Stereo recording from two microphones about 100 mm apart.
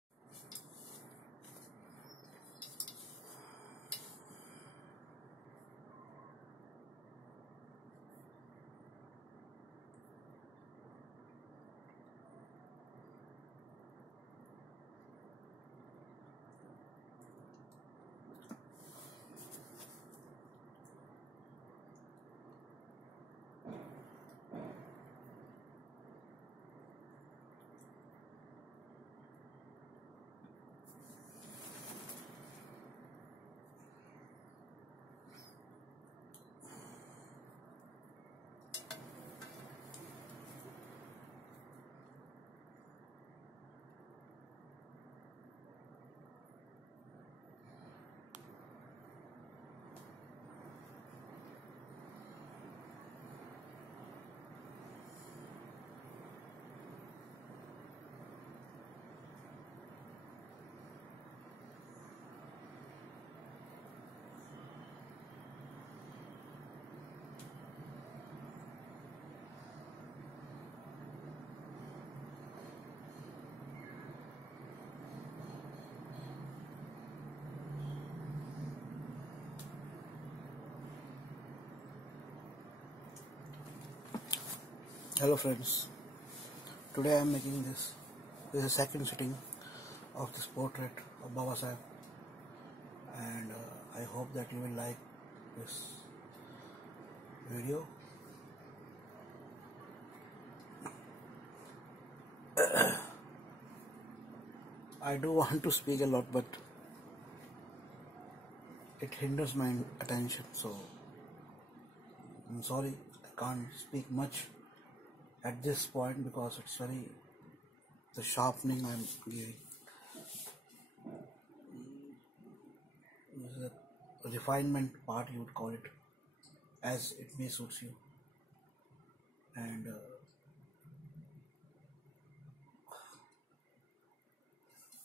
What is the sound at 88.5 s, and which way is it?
Speech, 30° left (ahead or behind).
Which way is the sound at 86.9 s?
50° left (ahead or behind).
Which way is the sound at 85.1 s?
35° left (ahead or behind).